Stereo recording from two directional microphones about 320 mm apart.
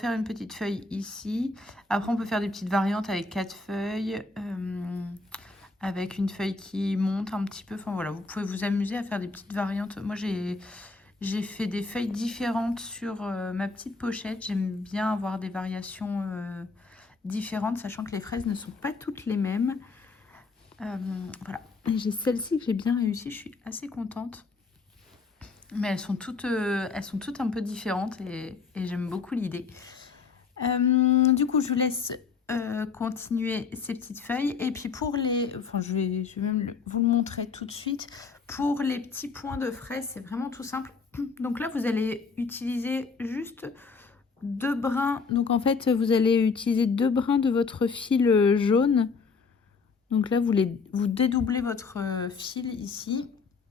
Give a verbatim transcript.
faire une petite feuille ici. Après, on peut faire des petites variantes avec quatre feuilles, euh, avec une feuille qui monte un petit peu. Enfin, voilà, vous pouvez vous amuser à faire des petites variantes. Moi, j'ai... J'ai fait des feuilles différentes sur euh, ma petite pochette. J'aime bien avoir des variations euh, différentes, sachant que les fraises ne sont pas toutes les mêmes. Euh, voilà. Et j'ai celle-ci que j'ai bien réussi. Je suis assez contente. Mais elles sont toutes, euh, elles sont toutes un peu différentes et, et j'aime beaucoup l'idée. Euh, du coup, je vous laisse euh, continuer ces petites feuilles. Et puis pour les... Enfin, je vais, je vais même le, vous le montrer tout de suite. Pour les petits points de fraises, c'est vraiment tout simple. Donc là, vous allez utiliser juste deux brins. Donc en fait, vous allez utiliser deux brins de votre fil jaune. Donc là, vous, les, vous dédoublez votre fil ici.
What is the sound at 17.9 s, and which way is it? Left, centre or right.
A woman's voice, centre.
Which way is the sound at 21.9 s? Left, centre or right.
Centre.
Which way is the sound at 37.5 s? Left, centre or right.
Centre.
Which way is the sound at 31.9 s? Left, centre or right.
Centre.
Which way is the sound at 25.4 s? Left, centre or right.
Centre.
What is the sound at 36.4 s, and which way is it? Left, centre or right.
Speech, left.